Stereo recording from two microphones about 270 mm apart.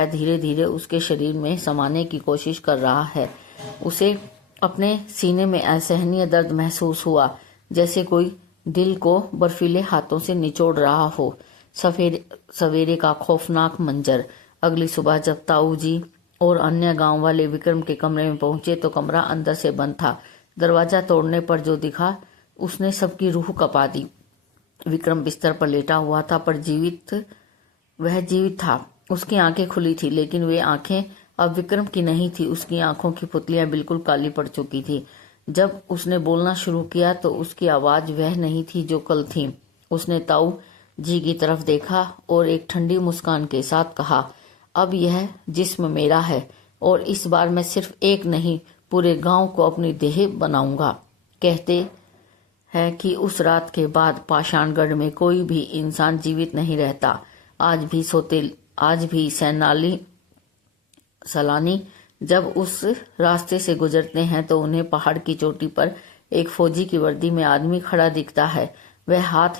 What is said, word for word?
धीरे धीरे उसके शरीर में समाने की कोशिश कर रहा है। उसे अपने सीने में असहनीय दर्द महसूस हुआ, जैसे कोई दिल को बर्फीले हाथों से निचोड़ रहा हो। सवेरे सवेरे का खौफनाक मंजर। अगली सुबह जब ताऊ जी और अन्य गांव वाले विक्रम के कमरे में पहुंचे तो कमरा अंदर से बंद था। दरवाजा तोड़ने पर जो दिखा उसने सबकी रूह कपा दी। विक्रम बिस्तर पर लेटा हुआ था, पर जीवित वह जीवित था। उसकी आंखें खुली थी, लेकिन वे आंखें अब विक्रम की नहीं थी। उसकी आंखों की पुतलियां बिल्कुल काली पड़ चुकी थी। जब उसने बोलना शुरू किया तो उसकी आवाज वह नहीं थी जो कल थी। उसने ताऊ जी की तरफ देखा और एक ठंडी मुस्कान के साथ कहा, अब यह जिस्म मेरा है और इस बार मैं सिर्फ एक नहीं पूरे गांव को अपनी देह बनाऊंगा। कहते हैं कि उस रात के बाद पाषाणगढ़ में कोई भी इंसान जीवित नहीं रहता। आज भी सोते आज भी सैनाली सलानी जब उस रास्ते से गुजरते हैं तो उन्हें पहाड़ की चोटी पर एक फौजी की वर्दी में आदमी खड़ा दिखता है। वह हाथ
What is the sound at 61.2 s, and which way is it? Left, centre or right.
Speech, left.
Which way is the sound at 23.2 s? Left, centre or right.
Left.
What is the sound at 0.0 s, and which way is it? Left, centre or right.
A woman's voice, left.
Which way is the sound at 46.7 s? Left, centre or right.
Left.